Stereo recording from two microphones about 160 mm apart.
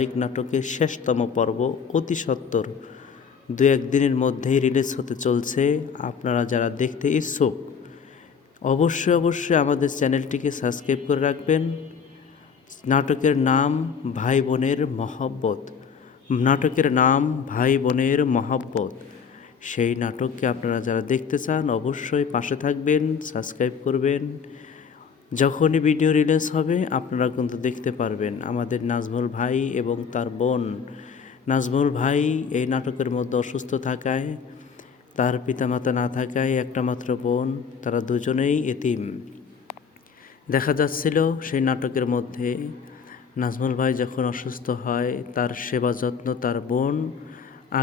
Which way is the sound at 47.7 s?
60° left (ahead or behind).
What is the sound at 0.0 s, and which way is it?
A man's voice, 50° left (ahead or behind).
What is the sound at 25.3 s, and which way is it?
A man's voice, 55° left (ahead or behind).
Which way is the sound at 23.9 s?
50° left (ahead or behind).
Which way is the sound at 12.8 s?
50° left (ahead or behind).